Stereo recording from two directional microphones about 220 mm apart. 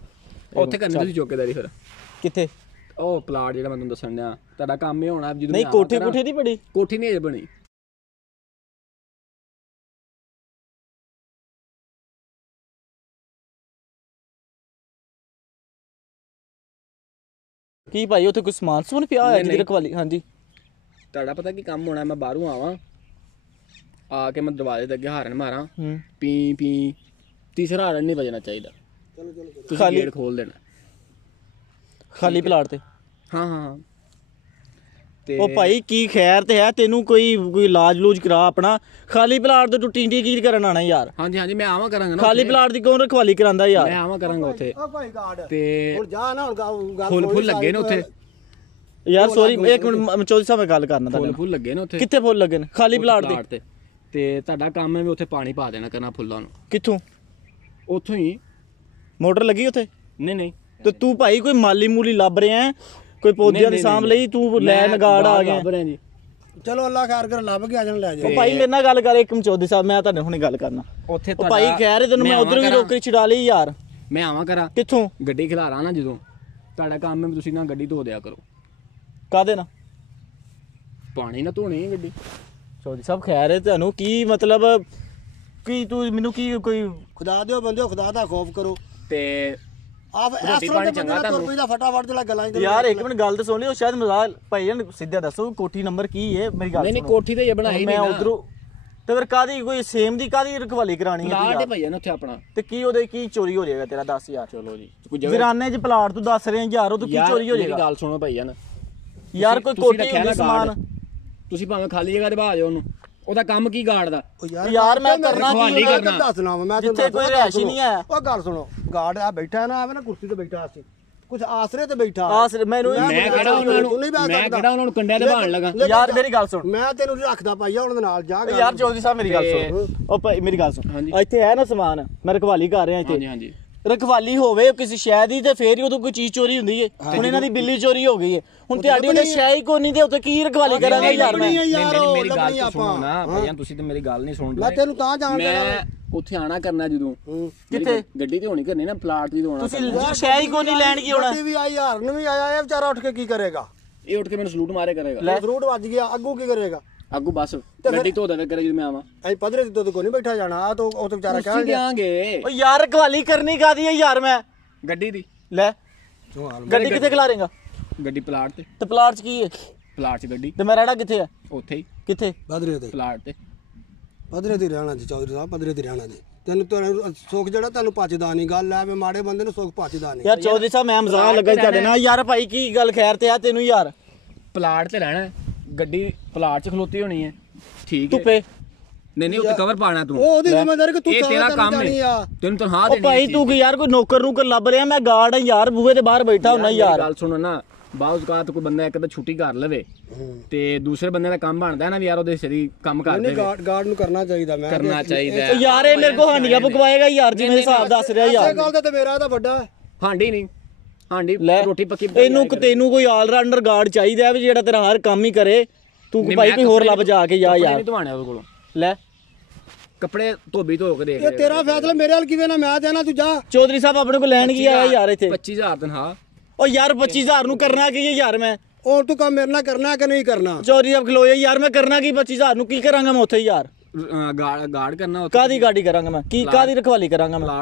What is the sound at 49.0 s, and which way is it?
Speech, 35° left (ahead or behind).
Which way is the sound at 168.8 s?
20° left (ahead or behind).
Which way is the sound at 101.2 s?
35° left (ahead or behind).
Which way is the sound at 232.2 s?
35° left (ahead or behind).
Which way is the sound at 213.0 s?
35° left (ahead or behind).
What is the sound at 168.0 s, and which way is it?
Speech, 45° left (ahead or behind).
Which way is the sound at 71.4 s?
45° left (ahead or behind).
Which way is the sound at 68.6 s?
5° right (ahead or behind).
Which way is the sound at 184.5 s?
45° left (ahead or behind).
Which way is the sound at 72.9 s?
25° left (ahead or behind).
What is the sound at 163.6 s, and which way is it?
A man's voice, centre (ahead or behind).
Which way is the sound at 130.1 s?
30° left (ahead or behind).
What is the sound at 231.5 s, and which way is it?
A man's voice, 55° left (ahead or behind).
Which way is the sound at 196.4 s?
55° left (ahead or behind).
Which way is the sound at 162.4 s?
5° right (ahead or behind).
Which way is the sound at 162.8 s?
10° left (ahead or behind).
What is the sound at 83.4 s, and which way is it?
Speech, 35° left (ahead or behind).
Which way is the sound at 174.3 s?
40° left (ahead or behind).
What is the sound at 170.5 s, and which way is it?
A man's voice, 20° left (ahead or behind).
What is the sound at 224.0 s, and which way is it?
A man's voice, 15° left (ahead or behind).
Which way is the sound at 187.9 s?
50° left (ahead or behind).